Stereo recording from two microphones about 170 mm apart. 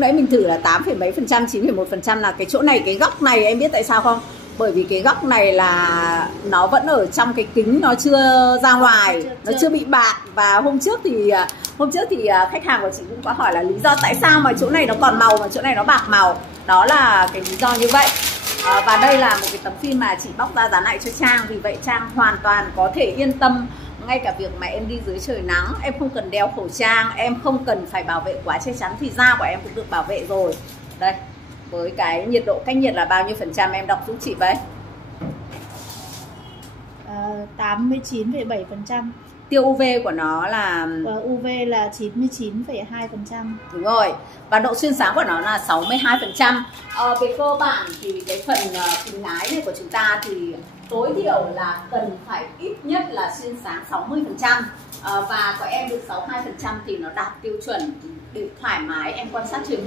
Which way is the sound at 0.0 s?
25° left (ahead or behind).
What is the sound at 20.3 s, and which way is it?
A woman's voice, 10° left (ahead or behind).